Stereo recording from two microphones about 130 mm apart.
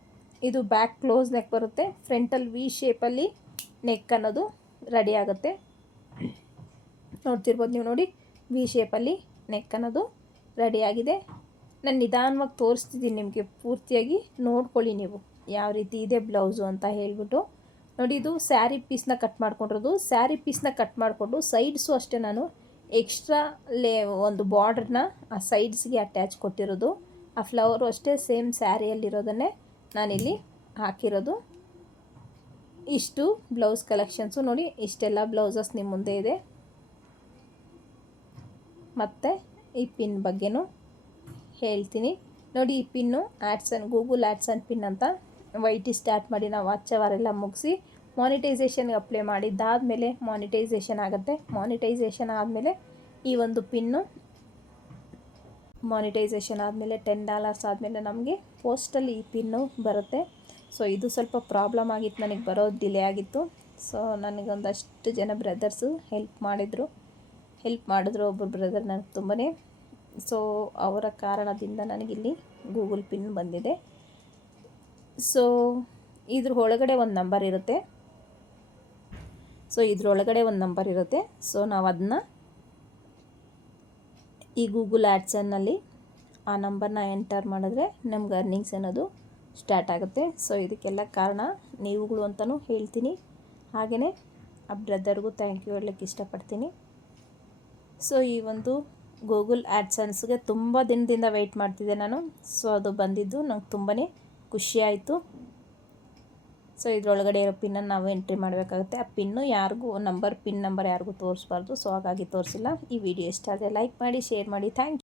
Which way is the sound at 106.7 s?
45° left (ahead or behind).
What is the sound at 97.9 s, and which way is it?
A woman's voice, 45° left (ahead or behind).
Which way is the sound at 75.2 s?
40° left (ahead or behind).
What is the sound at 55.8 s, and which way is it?
A woman's voice, 35° left (ahead or behind).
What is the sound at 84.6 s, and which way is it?
A woman's voice, 40° left (ahead or behind).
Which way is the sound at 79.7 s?
45° left (ahead or behind).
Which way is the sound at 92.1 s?
45° left (ahead or behind).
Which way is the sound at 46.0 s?
35° left (ahead or behind).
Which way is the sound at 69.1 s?
40° left (ahead or behind).